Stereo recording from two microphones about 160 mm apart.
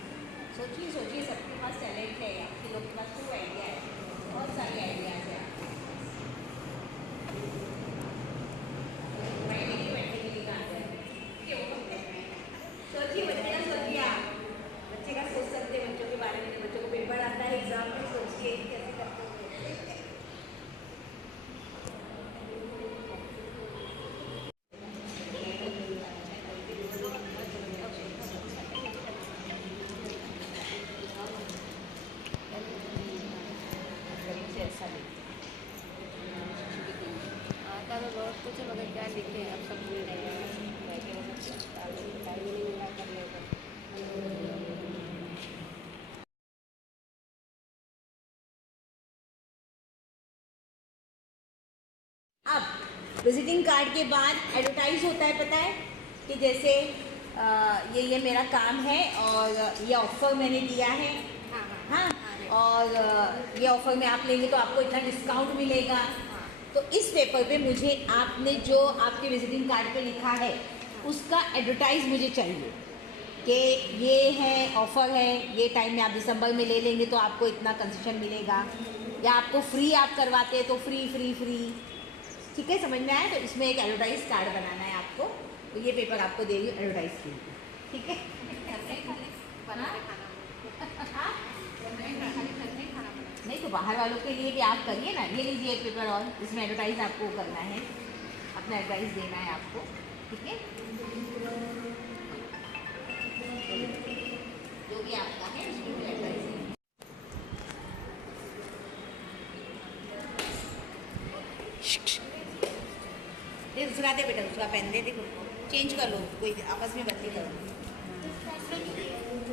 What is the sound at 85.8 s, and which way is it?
A woman's voice, 60° left (ahead or behind).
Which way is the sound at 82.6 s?
55° left (ahead or behind).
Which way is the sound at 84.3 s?
65° left (ahead or behind).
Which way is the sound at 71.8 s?
50° left (ahead or behind).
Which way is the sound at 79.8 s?
55° left (ahead or behind).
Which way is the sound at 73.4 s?
50° left (ahead or behind).